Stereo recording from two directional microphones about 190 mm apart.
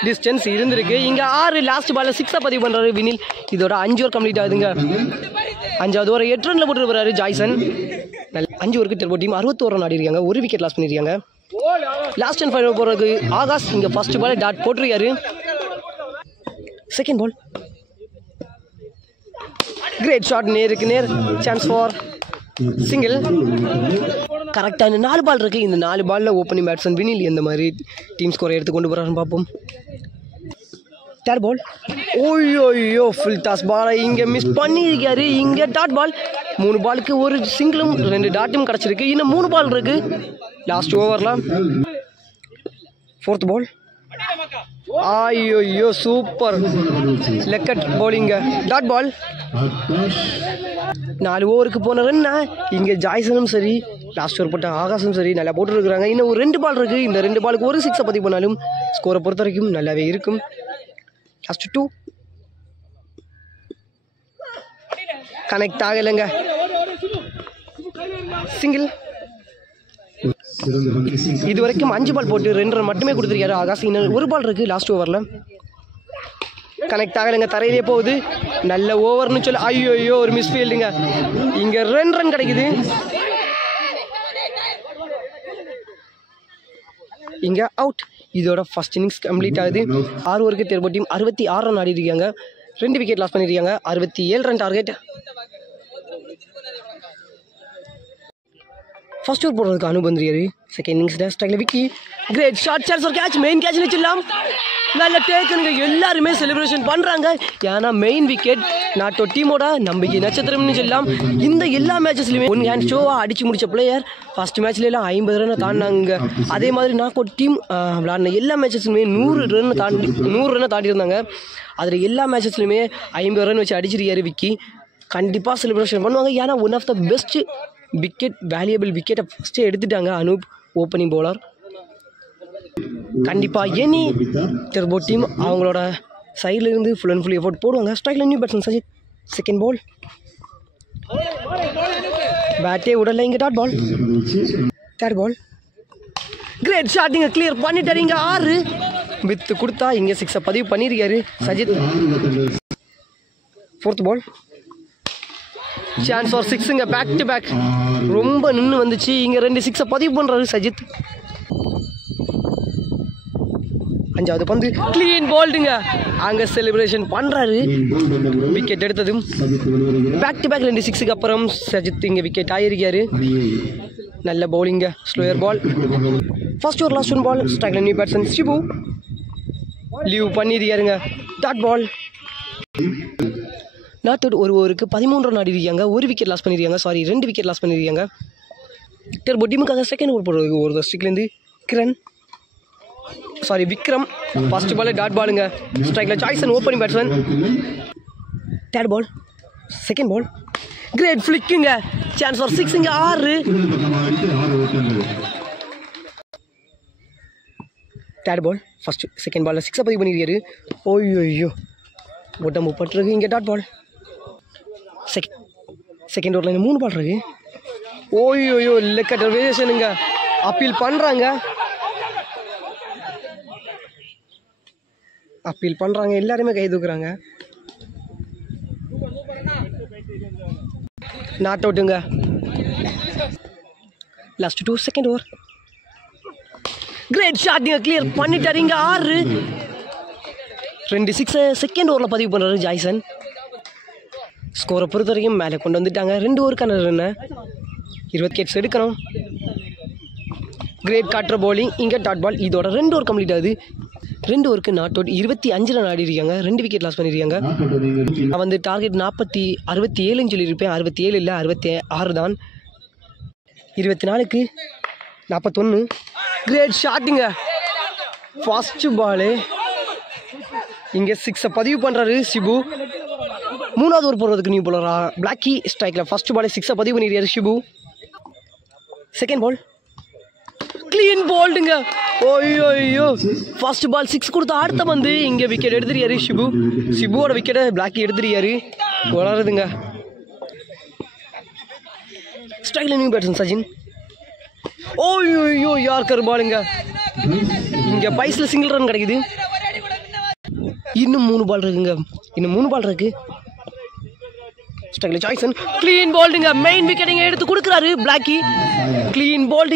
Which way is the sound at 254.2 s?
20° right (ahead or behind).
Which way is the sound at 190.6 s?
10° left (ahead or behind).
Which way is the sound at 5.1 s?
55° left (ahead or behind).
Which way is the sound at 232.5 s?
50° right (ahead or behind).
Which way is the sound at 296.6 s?
55° left (ahead or behind).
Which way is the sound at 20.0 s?
5° left (ahead or behind).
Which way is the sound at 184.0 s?
40° right (ahead or behind).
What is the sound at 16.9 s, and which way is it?
Speech, 5° left (ahead or behind).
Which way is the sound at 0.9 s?
5° left (ahead or behind).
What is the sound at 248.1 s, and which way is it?
Speech, 5° left (ahead or behind).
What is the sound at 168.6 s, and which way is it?
Speech, 5° left (ahead or behind).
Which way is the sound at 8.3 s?
Centre (ahead or behind).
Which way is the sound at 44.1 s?
50° left (ahead or behind).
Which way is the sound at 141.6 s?
55° left (ahead or behind).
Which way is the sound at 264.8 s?
5° left (ahead or behind).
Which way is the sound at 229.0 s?
50° left (ahead or behind).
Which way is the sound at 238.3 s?
5° left (ahead or behind).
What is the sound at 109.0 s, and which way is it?
A man's voice, 5° right (ahead or behind).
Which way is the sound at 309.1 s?
Centre (ahead or behind).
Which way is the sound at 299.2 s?
55° left (ahead or behind).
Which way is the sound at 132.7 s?
5° left (ahead or behind).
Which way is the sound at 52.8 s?
10° left (ahead or behind).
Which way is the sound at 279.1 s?
5° left (ahead or behind).